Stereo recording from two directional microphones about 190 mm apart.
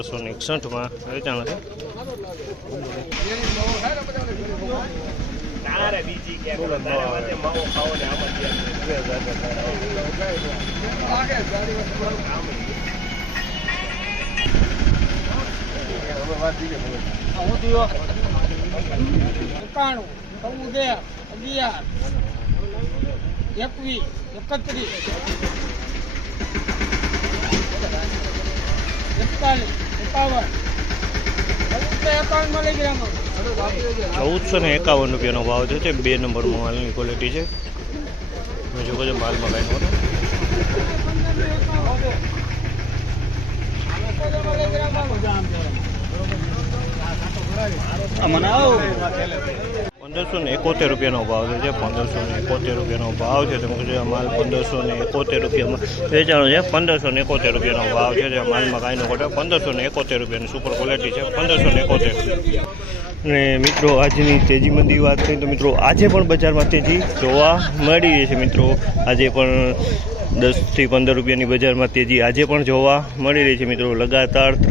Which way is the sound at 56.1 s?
5° right (ahead or behind).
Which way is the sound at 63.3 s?
Centre (ahead or behind).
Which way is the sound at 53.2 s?
Centre (ahead or behind).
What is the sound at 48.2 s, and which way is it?
Speech, 50° right (ahead or behind).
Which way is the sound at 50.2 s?
10° right (ahead or behind).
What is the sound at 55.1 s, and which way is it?
Speech, 5° right (ahead or behind).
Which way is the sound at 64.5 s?
15° right (ahead or behind).